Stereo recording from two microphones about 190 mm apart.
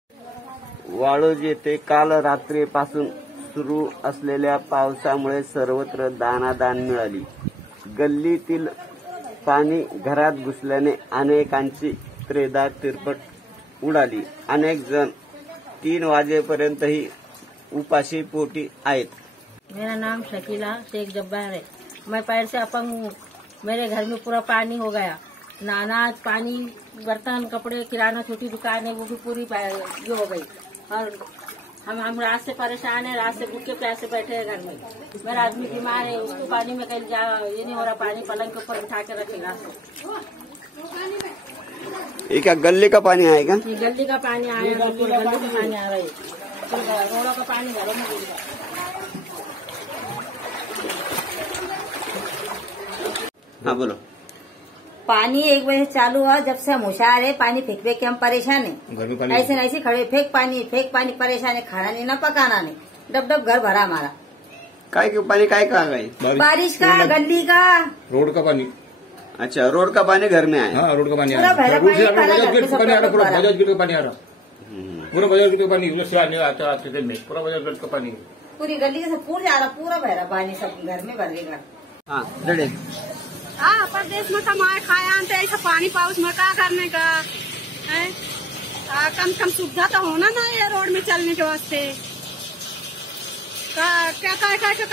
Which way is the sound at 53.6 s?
Centre (ahead or behind).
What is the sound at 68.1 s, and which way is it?
Speech, 60° left (ahead or behind).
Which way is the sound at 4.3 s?
5° right (ahead or behind).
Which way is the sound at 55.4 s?
10° left (ahead or behind).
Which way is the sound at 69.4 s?
Centre (ahead or behind).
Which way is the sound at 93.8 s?
Centre (ahead or behind).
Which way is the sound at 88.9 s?
Centre (ahead or behind).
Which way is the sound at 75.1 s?
65° left (ahead or behind).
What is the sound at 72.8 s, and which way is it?
A man's voice, 60° left (ahead or behind).